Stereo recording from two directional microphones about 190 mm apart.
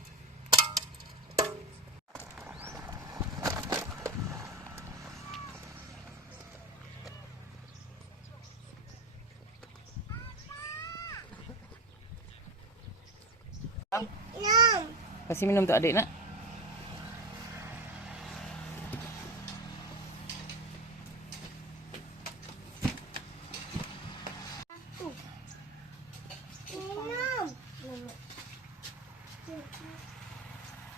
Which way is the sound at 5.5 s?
10° right (ahead or behind).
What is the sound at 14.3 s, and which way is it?
Babbling, 20° right (ahead or behind).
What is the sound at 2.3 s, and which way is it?
Horse, 10° right (ahead or behind).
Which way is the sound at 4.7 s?
15° right (ahead or behind).